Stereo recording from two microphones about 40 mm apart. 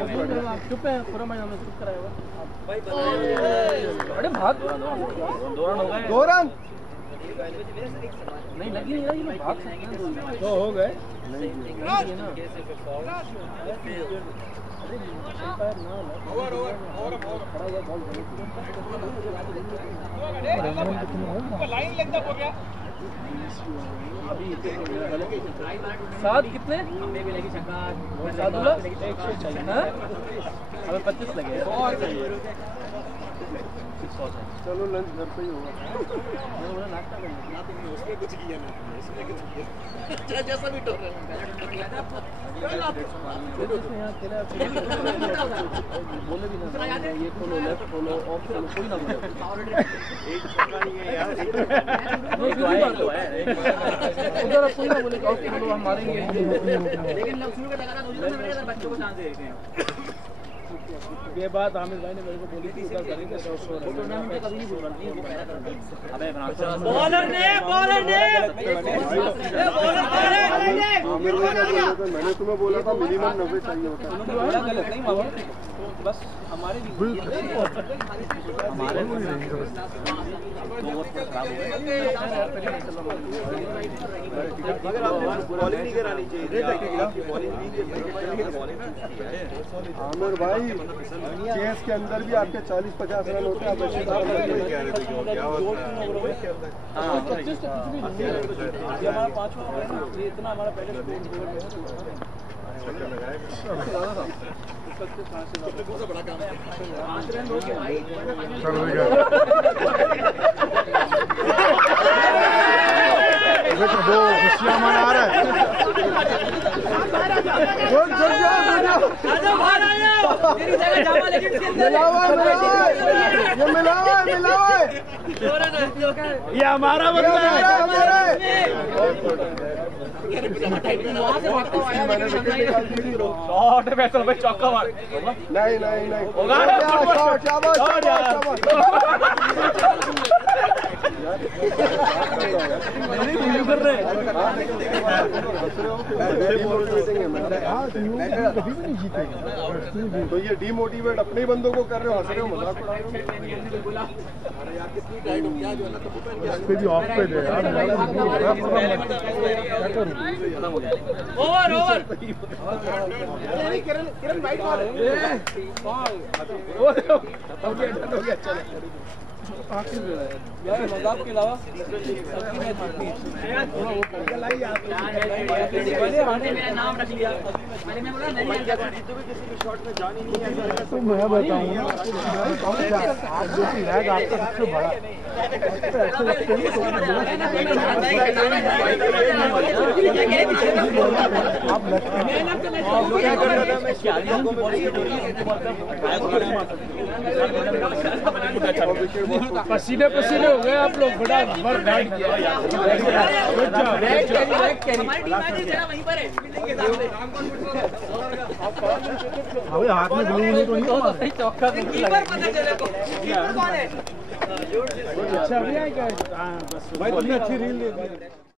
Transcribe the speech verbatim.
चुप है पूरा मैच हमने चुप कराया भाई बनाया अरे भाग दो रन दो रन हो गए दो रन नहीं लगी नहीं लगी भाग तो हो गए नहीं ओवर ओवर ओवर खड़ा हुआ बॉल लाइन लगता हो गया अभी सात कितने हमें मिलेगी छक्का सात बोला हां हमें पच्चीस लगे चलो लंच घर पे ही होगा मैंने नाश्ता करना उसने कुछ किया ना उसने कुछ किया जैसा भी टोर है बोले भी ना ये follow left follow of follow कोई ना बोले एक छक्का नहीं है यार एक बात तो है उधर कोई ना बोले ऑफ फॉलो हम मारेंगे लेकिन लक्ष्मी का टकरा दूसरे में मेरे बच्चों को चांस दे देते हैं ये बात आमिर भाई ने मेरे को बोली थी उधर करेंगे सौ सौ वो टूर्नामेंट में कभी नहीं बोलती है वो पहला करता अबे बॉलर ने बॉलर ने बॉलर आमिर भाई ने बोला था मैंने तुम्हें बोला था मिनिमम नब्बे चाहिए होता है बोला गलत नहीं बाबा बस हमारे लिए हमारे तो वो खराब हो गए अगर आप बॉलिंग नहीं करानी चाहिए आपकी बॉलिंग वीक है बॉलिंग आमिर भाई चेस के अंदर भी आपके चालीस पचास रन होते हैं इतना हमारा पहले बड़ा काम है वो खुशियां मना रहा है तेरी जगह जामा लेकिन मिलावा ये मिलावा मिलावा ये हमारा बंदा है शॉट है बैठो भाई चौका मार नहीं नहीं नहीं होगा शॉट शाबाश शाबाश नहीं वीडियो कर रहे हैं कभी भी नहीं जीते तो ये डीमोटिवेट अपने बंदों को कर रहे हो हंस रहे हो मजाक उड़ा रहे हो अरे यार कितनी टाइट हो गया जो है ना तो ओपन किया पे भी ऑफ पे दे यार over over Kiran Kiran right मार बॉल हो गया हो गया चलो यार मजाक के अलावा मेरा नाम रख लिया मैंने मैं बोला नहीं तो भी किसी भी शॉट में जान ही नहीं है तो मैं बताऊंगा आप जो कि है आपका सबसे बड़ा ऐसे लगते हैं आप पसीने पसीने हो गए आप लोग बड़ा भर बैठ गया हाथ में ग्लू नहीं तो नहीं चौका अच्छा भाई तुमने अच्छी रील दे दी।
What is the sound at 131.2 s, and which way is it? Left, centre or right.
Speech, right.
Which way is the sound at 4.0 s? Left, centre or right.
Left.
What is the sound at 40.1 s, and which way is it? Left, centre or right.
Speech, right.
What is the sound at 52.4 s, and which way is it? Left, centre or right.
Speech, right.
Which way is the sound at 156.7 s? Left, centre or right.
Centre.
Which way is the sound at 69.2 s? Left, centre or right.
Right.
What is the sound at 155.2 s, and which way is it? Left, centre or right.
Speech, right.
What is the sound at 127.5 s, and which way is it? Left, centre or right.
Speech, right.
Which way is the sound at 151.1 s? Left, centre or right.
Left.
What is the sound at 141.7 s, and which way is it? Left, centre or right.
Chatter, right.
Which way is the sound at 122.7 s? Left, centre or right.
Left.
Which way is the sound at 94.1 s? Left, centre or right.
Right.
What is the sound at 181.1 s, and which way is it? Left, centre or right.
Speech, centre.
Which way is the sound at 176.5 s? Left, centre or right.
Right.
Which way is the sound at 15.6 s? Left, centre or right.
Left.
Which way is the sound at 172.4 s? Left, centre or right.
Left.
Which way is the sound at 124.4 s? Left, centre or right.
Left.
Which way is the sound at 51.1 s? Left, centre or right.
Right.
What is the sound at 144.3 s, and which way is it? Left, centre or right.
Speech, right.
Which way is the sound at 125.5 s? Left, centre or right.
Right.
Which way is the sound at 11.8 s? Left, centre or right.
Right.